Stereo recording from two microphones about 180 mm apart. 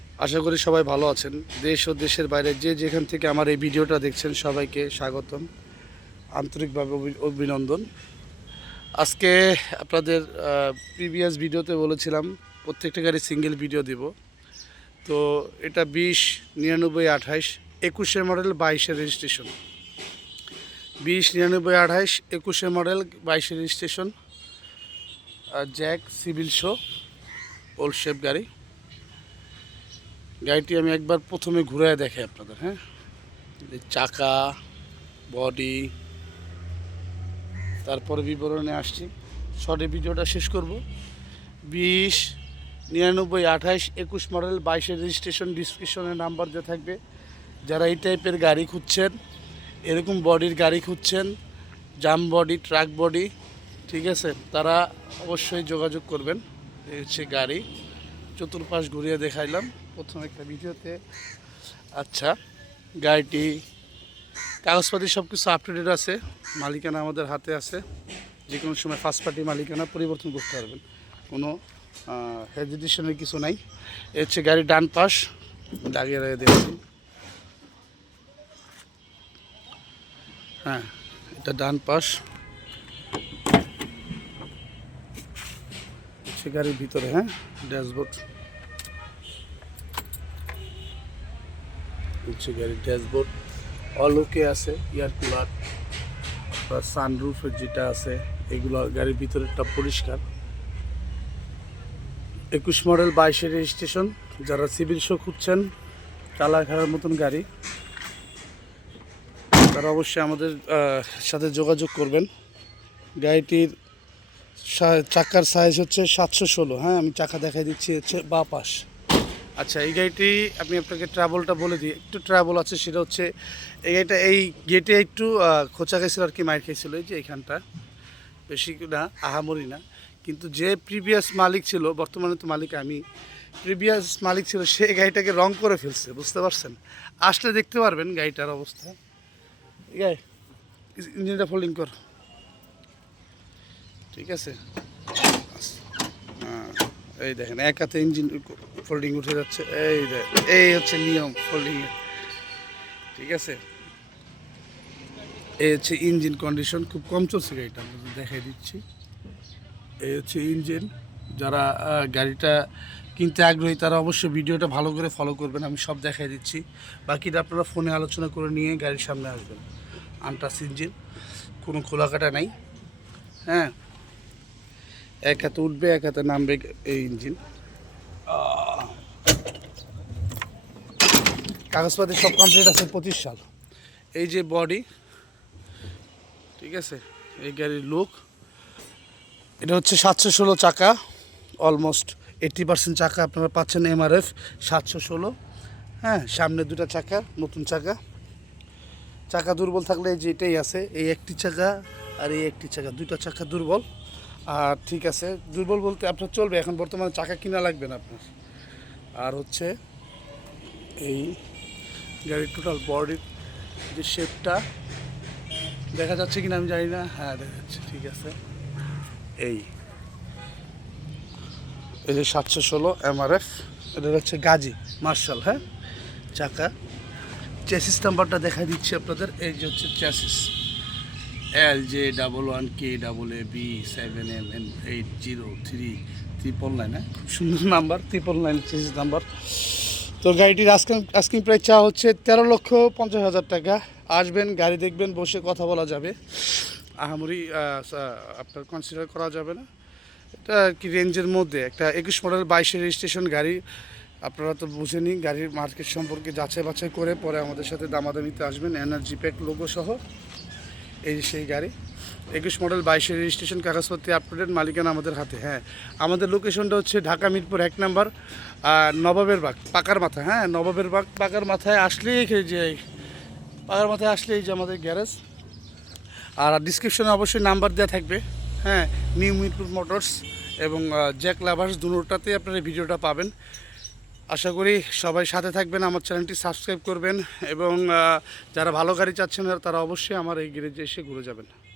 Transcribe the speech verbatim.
আশা করি সবাই ভালো আছেন। দেশ ও দেশের বাইরে যে যেখান থেকে আমার এই ভিডিওটা দেখছেন সবাইকে স্বাগতম, আন্তরিকভাবে অভিনন্দন। আজকে আপনাদের প্রিভিয়াস ভিডিওতে বলেছিলাম প্রত্যেকটা গাড়ি সিঙ্গেল ভিডিও দিব। তো এটা বিশ নিরানব্বই আঠাইশ একুশের মডেল বাইশের রেজিস্ট্রেশন, বিশ নিরানব্বই আঠাইশ একুশের মডেল বাইশের registration, Jack civil show old shape গাড়ি। গাড়িটি আমি একবার প্রথমে ঘুরে দেখাই আপনাদের। হ্যাঁ, চাকা, বডি, তারপরে বিবরণে আসছি। শর্টে ভিডিওটা শেষ করব। বিশ নিরানব্বই আঠাইশ একুশ মডেল বাইশের রেজিস্ট্রেশন, ডিসক্রিপশনের নাম্বার দেওয়া থাকবে। যারা এই টাইপের গাড়ি খুঁজছেন, এরকম বডির গাড়ি খুঁজছেন, জাম বডি, ট্রাক বডি, ঠিক আছে, তারা অবশ্যই যোগাযোগ করবেন। এই হচ্ছে গাড়ি, চতুর্পাশ ঘুরিয়ে দেখাইলাম প্রথম একটা ভিডিওতে। আচ্ছা, গাড়িটি কাগজপাতি সব কিছু আপডেটেড আছে, মালিকানা আমাদের হাতে আছে। যে কোনো সময় ফার্স্ট পার্টি মালিকানা পরিবর্তন করতে পারবেন, কোনো হেজিটেশনের কিছু নাই। এ হচ্ছে গাড়ির ডান পাশ, দাগিয়ে রেখে দিয়েছি। হ্যাঁ, এটা ডান পাশ। হচ্ছে গাড়ির ভিতরে, হ্যাঁ, ড্যাশবোর্ড, হচ্ছে গাড়ির ড্যাশবোর্ড অল ওকে আছে। এয়ার কুলার, সানরুফের যেটা আছে, এগুলো গাড়ির ভিতরেরটা পরিষ্কার। একুশ মডেল বাইশের রেজিস্ট্রেশন। যারা সিভিল শো খুঁজছেন, কালার খারার মতন গাড়ি, তারা অবশ্যই আমাদের সাথে যোগাযোগ করবেন। গাড়িটির চাকার সাইজ হচ্ছে সাতশো ষোলো। হ্যাঁ, আমি চাকা দেখাই দিচ্ছি, হচ্ছে বা পাশ। আচ্ছা, এই গাড়িটি আমি আপনাকে ট্রাভেলটা বলে দিই। একটু ট্রাভেল আছে, সেটা হচ্ছে এই গাড়িটা এই গেটে একটু খোঁচা গেছিলো আর কি, মাইর খেয়েছিলো। এই যে এখানটা, বেশি না, আহামরি না। কিন্তু যে প্রিভিয়াস মালিক ছিল, বর্তমানে তো মালিক আমি, প্রিভিয়াস মালিক ছিল, সে গাড়িটাকে রং করে ফেলছে, বুঝতে পারছেন। আসলে দেখতে পারবেন গাড়িটার অবস্থা। ঠিক আছে, ইঞ্জিনটা ফোল্ডিং কর, ঠিক আছে। হ্যাঁ, এই দেখেন এক হাতে ইঞ্জিন ফোল্ডিং উঠে যাচ্ছে। এই এই হচ্ছে নিয়ম ফোল্ডিংয়ের, ঠিক আছে। এই হচ্ছে ইঞ্জিন কন্ডিশন, খুব কম চলছে গাড়িটা, দেখাই দিচ্ছি। এই হচ্ছে ইঞ্জিন। যারা গাড়িটা কিনতে আগ্রহী, তারা অবশ্যই ভিডিওটা ভালো করে ফলো করবেন, আমি সব দেখাই দিচ্ছি। বাকিটা আপনারা ফোনে আলোচনা করে নিয়ে গাড়ির সামনে আসবেন। আনটাচ ইঞ্জিন, কোনো খোলাকাটা নাই। হ্যাঁ, এক হাতে উঠবে, এক হাতে নামবে এই ইঞ্জিন। কাগজপাতি সব কমপ্লিট আছে, পঁচিশ সাল। এই যে বডি, ঠিক আছে, এই গাড়ির লুক। এটা হচ্ছে সাতশো ষোলো চাকা, অলমোস্ট এইট্টি পার্সেন্ট চাকা আপনারা পাচ্ছেন এমআরএফ সাতশো ষোলো। হ্যাঁ, সামনে দুটা চাকা, নতুন চাকা। চাকা দুর্বল থাকলে যেটাই আছে, এই একটি চাকা আর এই একটি চাকা, দুইটা চাকা দুর্বল। আর ঠিক আছে, দুর্বল বলতে আপনার চলবে, এখন বর্তমানে চাকা কিনা লাগবে না আপনার। আর হচ্ছে এই গাড়ির টোটাল বডির যে শেপটা দেখা যাচ্ছে কিনা আমি জানি না। হ্যাঁ, দেখা যাচ্ছে, ঠিক আছে। এই এই যে সাতশো ষোলো এমআরএফ, এটা হচ্ছে গাজী মার্শাল। হ্যাঁ, চাকা, চ্যাসিস নাম্বারটা দেখা দিচ্ছি আপনাদের। এই যে হচ্ছে chassis, L J double one K double A B seven M N eight zero three triple nine. হ্যাঁ, খুব সুন্দর number, triple nine chassis number. তো গাড়িটির আস্কিং আস্কিং প্রাইস চাওয়া হচ্ছে তেরো লক্ষ পঞ্চাশ হাজার টাকা। আসবেন, গাড়ি দেখবেন, বসে কথা বলা যাবে, আহামরি আপনার কনসিডার করা যাবে না। এটা কি রেঞ্জের মধ্যে একটা একুশ মডেল বাইশের রেজিস্ট্রেশন গাড়ি। আপনারা তো বুঝেনি, গাড়ির মার্কেট সম্পর্কে যাচাই বাছাই করে পরে আমাদের সাথে দামাদামিতে আসবেন। এনার্জি প্যাক লোগো সহ এই সেই গাড়ি, একুশ মডেল বাইশের রেজিস্ট্রেশন, কাগজপত্র আপডেটেড, মালিকানা আমাদের হাতে। হ্যাঁ, আমাদের লোকেশনটা হচ্ছে ঢাকা মিরপুর এক নাম্বার, নবাবের বাগ, পাকার মাথা। হ্যাঁ, নবাবের বাগ পাকার মাথায় আসলেই যে পাকার মাথায় আসলে এই যে আমাদের গ্যারেজ। আর ডিসক্রিপশনে অবশ্যই নাম্বার দেওয়া থাকবে। হ্যাঁ, নিউ মিরপুর মোটরস এবং জ্যাক লাভার্স দুটোটাতেই আপনারা ভিডিওটা পাবেন। আশা করি সবাই সাথে থাকবেন, আমার চ্যানেলটি সাবস্ক্রাইব করবেন এবং যারা ভালো গাড়ি চাচ্ছেন তারা অবশ্যই আমার এই গ্যারেজে এসে ঘুরে যাবেন।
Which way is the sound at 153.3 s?
10° left (ahead or behind).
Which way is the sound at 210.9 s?
30° left (ahead or behind).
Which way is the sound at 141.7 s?
10° left (ahead or behind).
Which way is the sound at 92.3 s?
30° right (ahead or behind).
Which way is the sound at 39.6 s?
5° right (ahead or behind).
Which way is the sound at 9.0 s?
Centre (ahead or behind).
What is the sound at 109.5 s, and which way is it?
Speech, centre (ahead or behind).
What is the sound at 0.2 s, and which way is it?
Speech, centre (ahead or behind).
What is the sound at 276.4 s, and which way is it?
Speech, 20° left (ahead or behind).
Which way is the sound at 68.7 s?
10° left (ahead or behind).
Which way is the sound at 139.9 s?
15° right (ahead or behind).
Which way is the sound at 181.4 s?
10° right (ahead or behind).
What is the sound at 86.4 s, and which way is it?
Speech, 15° right (ahead or behind).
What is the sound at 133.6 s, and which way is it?
Speech, 35° left (ahead or behind).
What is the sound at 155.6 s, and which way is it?
Speech, 5° left (ahead or behind).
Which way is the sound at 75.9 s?
30° left (ahead or behind).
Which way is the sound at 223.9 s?
5° right (ahead or behind).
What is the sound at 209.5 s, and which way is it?
Speech, 25° left (ahead or behind).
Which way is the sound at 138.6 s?
10° right (ahead or behind).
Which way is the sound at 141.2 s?
5° right (ahead or behind).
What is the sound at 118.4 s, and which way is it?
Vehicle, 35° left (ahead or behind).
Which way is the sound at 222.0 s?
5° left (ahead or behind).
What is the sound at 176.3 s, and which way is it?
Speech, 5° right (ahead or behind).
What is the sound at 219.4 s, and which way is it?
Speech, centre (ahead or behind).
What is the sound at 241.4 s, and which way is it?
Speech, 30° left (ahead or behind).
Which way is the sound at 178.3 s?
35° right (ahead or behind).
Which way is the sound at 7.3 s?
Centre (ahead or behind).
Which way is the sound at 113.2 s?
60° left (ahead or behind).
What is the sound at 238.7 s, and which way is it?
Speech, 30° left (ahead or behind).